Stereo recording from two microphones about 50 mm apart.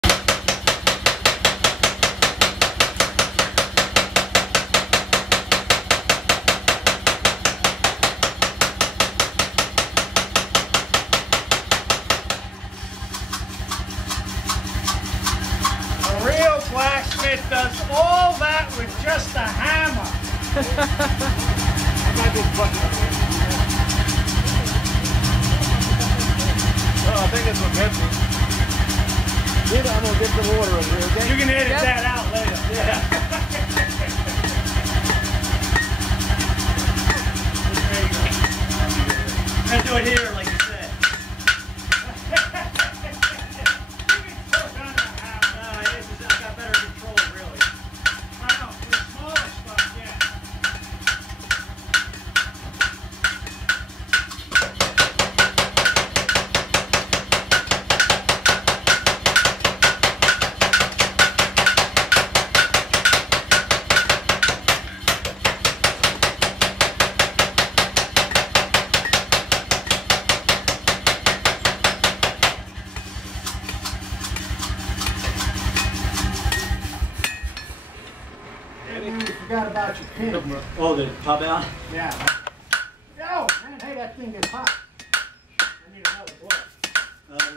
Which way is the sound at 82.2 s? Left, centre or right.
Right.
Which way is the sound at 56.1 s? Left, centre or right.
Centre.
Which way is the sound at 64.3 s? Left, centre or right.
Centre.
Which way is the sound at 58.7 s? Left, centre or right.
Centre.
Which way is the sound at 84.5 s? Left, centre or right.
Right.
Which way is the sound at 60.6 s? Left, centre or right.
Centre.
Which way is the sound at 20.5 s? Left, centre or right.
Centre.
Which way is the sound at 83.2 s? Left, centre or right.
Right.